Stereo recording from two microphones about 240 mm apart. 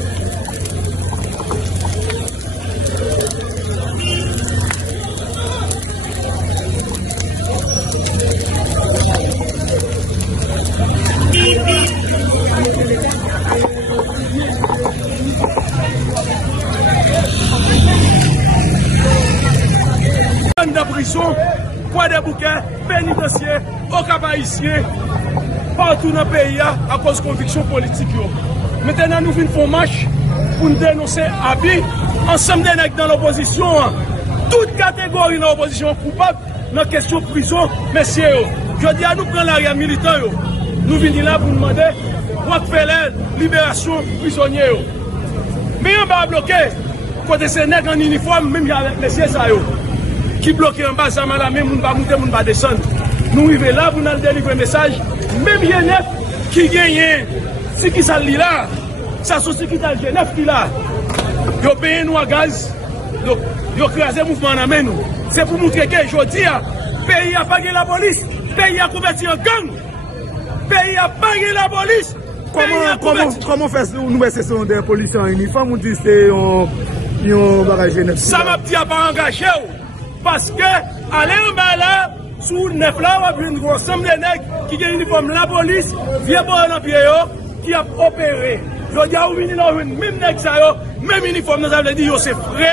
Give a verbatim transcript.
Prison, poids de bouquet, pénitentiaire, au cap haïtien, partout dans le pays à cause de conviction politique. Maintenant, nous venons faire marche pour nous dénoncer Abi, ensemble des nègres dans l'opposition, toute catégorie dans l'opposition coupable dans la question de prison. Messieurs, je dis à nous prendre l'arrière militant, nous venons là pour nous demander Rockefeller, libération prisonniers. Mais on va bloquer côté ces nègres en uniforme, même avec les messieurs ça. Qui bloquent en bas, ça m'a la même, on va monter, on va descendre. Nous arrivons là, vous allez délivrer un message. Même Genève qui gagne, si qui ça lit là, ça c'est qui t'a Genève qui là. Ils payent nous à gaz, ils crasent le mouvement en main. C'est pour montrer que je dis, le pays a payé la police, le pays a converti en gang, le pays a payé la police. Comment, comment, comment fait-nous nous mettre ce des policiers en uniforme ou dit c'est un barrage Genève? Ça m'a dit à pas engager. Parce que, aller en bas là, sous neuf là, on a vu ensemble de nègres qui ont une uniforme la police, vient pour un pied, qui a opéré. Je dis à vous, même nègres, même uniforme, nous avons dit, c'est vrai.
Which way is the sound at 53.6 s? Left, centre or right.
Centre.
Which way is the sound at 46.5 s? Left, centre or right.
Centre.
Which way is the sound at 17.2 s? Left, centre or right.
Right.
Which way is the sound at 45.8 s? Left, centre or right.
Centre.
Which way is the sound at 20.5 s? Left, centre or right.
Centre.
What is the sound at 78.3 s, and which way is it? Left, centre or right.
A man's voice, centre.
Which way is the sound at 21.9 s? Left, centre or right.
Centre.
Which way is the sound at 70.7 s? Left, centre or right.
Centre.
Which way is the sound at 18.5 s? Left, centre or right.
Right.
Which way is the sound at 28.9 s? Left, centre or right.
Centre.